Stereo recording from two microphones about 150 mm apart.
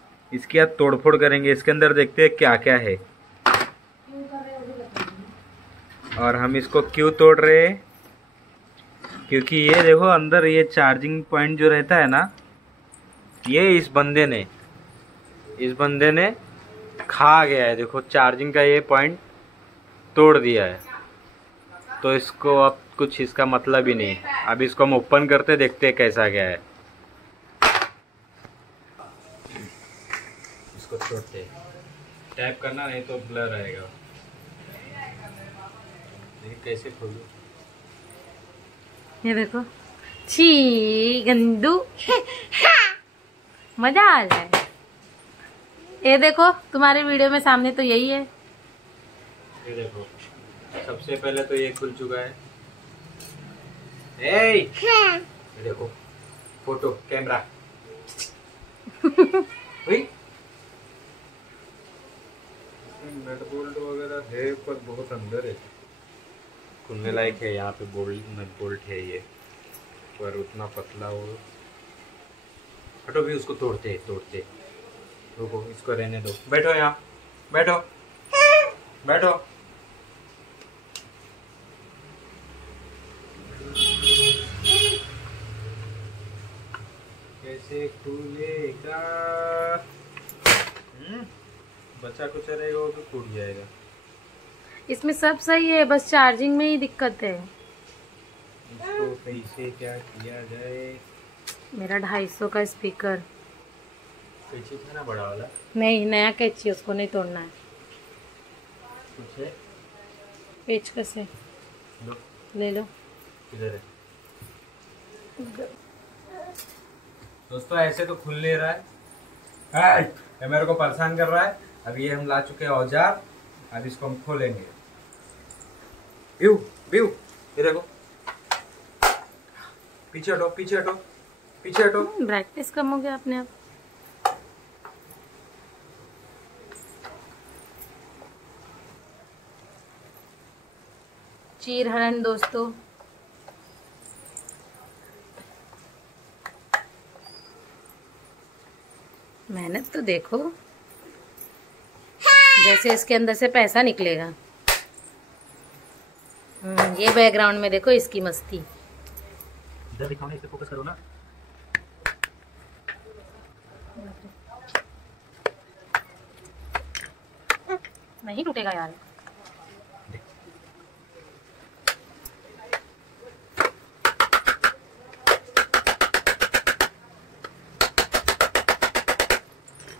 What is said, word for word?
इसकी आज तोड़फोड़ करेंगे, इसके अंदर देखते हैं क्या क्या है और हम इसको क्यों तोड़ रहे हैं। क्योंकि ये देखो अंदर ये चार्जिंग पॉइंट जो रहता है ना, ये इस बंदे ने इस बंदे ने खा गया है। देखो चार्जिंग का ये पॉइंट तोड़ दिया है, तो इसको अब कुछ इसका मतलब ही नहीं। अब इसको हम ओपन करते देखते हैं कैसा गया है। इसको तोड़ते, टैप करना नहीं तो ब्लर आएगा। कैसे खोलूं? ये देखो, छी गंदू मजा आ जाए। ये देखो तुम्हारे वीडियो में सामने तो यही है। ये देखो सबसे पहले तो ये खुल चुका है। ए, ये देखो फोटो कैमरा नट बोल्ट वगैरह है पर बहुत अंदर है, खुलने लायक है। यहाँ पे बोल्ट नट बोल्ट है ये, पर उतना पतला हो। हटो भी, उसको तोड़ते तोड़ते रुको, इसको रहने दो। बैठो यहाँ, बैठो बैठो। कैसे खुलेगा? बचा कुछ रहेगा वो तो टूट जाएगा। इसमें सब सही है, बस चार्जिंग में ही दिक्कत है। इसको कैसे क्या किया जाए? मेरा ढाई सौ का स्पीकर। कैंची था ना बड़ा वाला? नहीं, नया कैंची, उसको नहीं तोड़ना है। कुछ है? पेचकस है, लो ले लो। किधर है? दोस्तों ऐसे तो खुल नहीं रहा है, ये मेरे को परेशान कर रहा है। अभी ये हम ला चुके हैं औजार, अब इसको हम खोलेंगे। व्यू व्यू ये देखो, पीछे हटो पीछे हटो पीछे हटो। ब्राइटनेस कम हो गया अपने आप। चीर हरण दोस्तों, मेहनत तो देखो, जैसे इसके अंदर से पैसा निकलेगा। ये बैकग्राउंड में देखो इसकी मस्ती। इधर दिखाओ ना, इस पे फोकस करो ना। नहीं टूटेगा यार।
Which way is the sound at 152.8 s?
5° left (ahead or behind).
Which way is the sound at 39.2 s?
10° left (ahead or behind).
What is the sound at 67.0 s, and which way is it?
A woman's voice, 20° left (ahead or behind).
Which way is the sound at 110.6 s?
40° left (ahead or behind).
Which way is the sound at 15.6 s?
10° left (ahead or behind).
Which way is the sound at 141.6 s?
5° right (ahead or behind).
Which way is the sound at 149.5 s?
5° left (ahead or behind).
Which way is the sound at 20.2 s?
10° left (ahead or behind).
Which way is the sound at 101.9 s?
15° left (ahead or behind).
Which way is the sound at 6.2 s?
10° left (ahead or behind).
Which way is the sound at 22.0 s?
10° left (ahead or behind).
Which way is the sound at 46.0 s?
20° left (ahead or behind).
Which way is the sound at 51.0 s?
20° left (ahead or behind).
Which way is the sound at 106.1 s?
30° left (ahead or behind).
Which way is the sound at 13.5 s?
10° left (ahead or behind).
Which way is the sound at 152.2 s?
35° right (ahead or behind).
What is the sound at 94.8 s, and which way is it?
A woman's voice, 15° left (ahead or behind).